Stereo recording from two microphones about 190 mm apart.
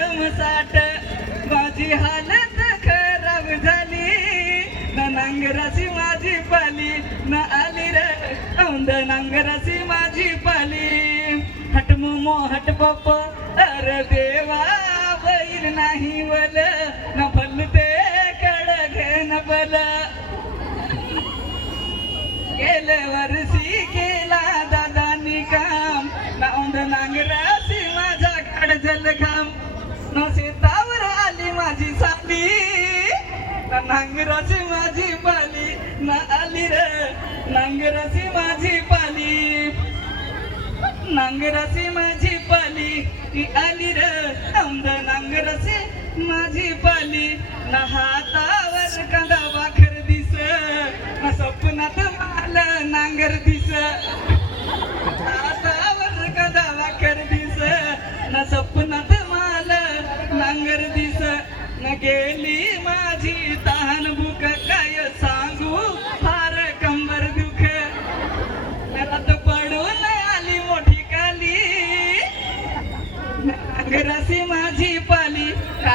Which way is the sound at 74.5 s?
55° left (ahead or behind).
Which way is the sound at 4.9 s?
55° left (ahead or behind).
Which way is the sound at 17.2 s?
55° left (ahead or behind).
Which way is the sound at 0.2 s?
50° left (ahead or behind).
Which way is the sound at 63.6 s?
55° left (ahead or behind).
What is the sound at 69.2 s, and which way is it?
Music, 50° left (ahead or behind).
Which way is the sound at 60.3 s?
55° left (ahead or behind).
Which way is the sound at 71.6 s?
50° left (ahead or behind).